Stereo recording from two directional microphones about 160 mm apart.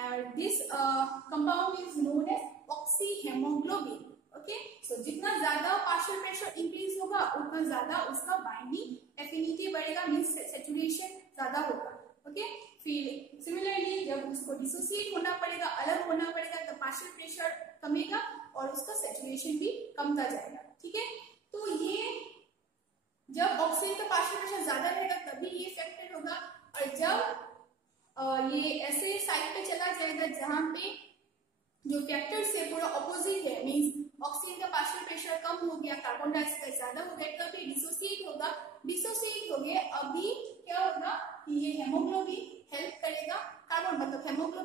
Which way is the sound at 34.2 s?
20° left (ahead or behind).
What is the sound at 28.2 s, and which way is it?
A woman's voice, 20° left (ahead or behind).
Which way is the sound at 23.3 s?
20° left (ahead or behind).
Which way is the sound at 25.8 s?
20° left (ahead or behind).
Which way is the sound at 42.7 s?
20° left (ahead or behind).